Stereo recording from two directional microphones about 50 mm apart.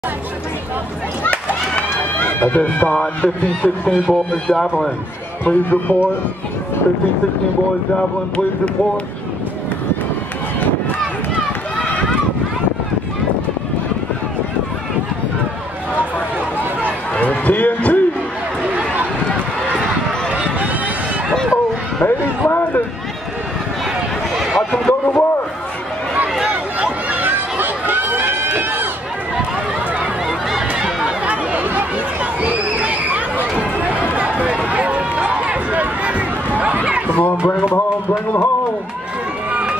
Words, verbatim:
At this time, fifteen sixteen boys javelin, please report. fifteen sixteen boys javelin, please report. And T N T. Uh-oh, Hades landed. I can go to work. Come on, bring them home, bring them home.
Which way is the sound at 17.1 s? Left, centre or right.
Left.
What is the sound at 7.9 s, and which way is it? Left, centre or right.
Speech, centre.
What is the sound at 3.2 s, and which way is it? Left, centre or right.
A man's voice, left.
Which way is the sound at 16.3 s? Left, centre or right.
Right.